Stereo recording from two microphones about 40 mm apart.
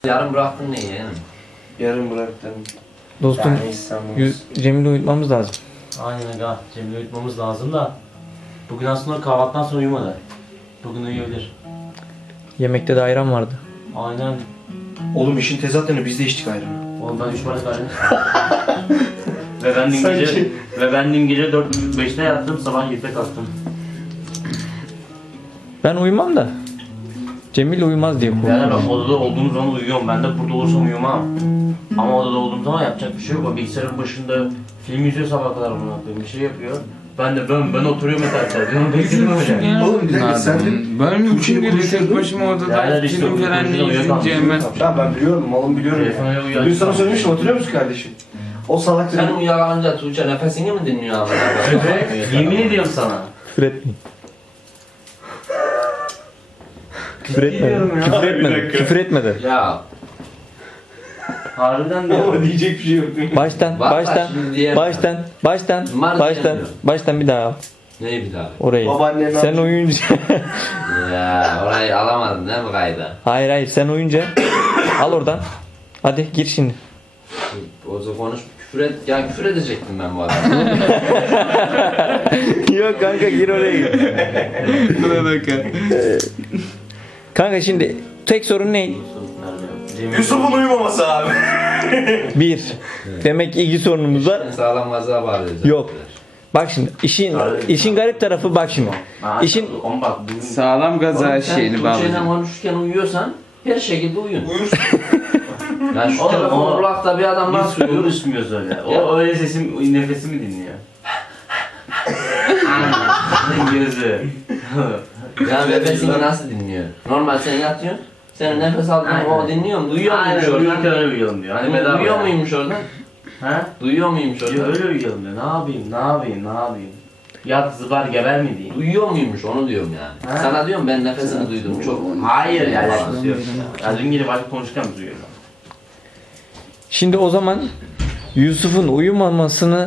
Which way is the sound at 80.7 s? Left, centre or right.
Left.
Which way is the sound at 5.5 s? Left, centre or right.
Centre.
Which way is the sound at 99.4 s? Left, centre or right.
Left.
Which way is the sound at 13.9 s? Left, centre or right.
Centre.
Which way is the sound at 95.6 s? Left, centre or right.
Left.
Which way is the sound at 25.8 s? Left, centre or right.
Left.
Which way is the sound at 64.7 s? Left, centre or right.
Left.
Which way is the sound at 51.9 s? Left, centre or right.
Centre.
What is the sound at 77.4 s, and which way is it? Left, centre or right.
Speech, centre.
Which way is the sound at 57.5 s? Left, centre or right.
Left.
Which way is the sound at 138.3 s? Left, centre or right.
Left.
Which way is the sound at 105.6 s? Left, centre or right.
Centre.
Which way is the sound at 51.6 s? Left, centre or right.
Left.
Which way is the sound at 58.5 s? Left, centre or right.
Centre.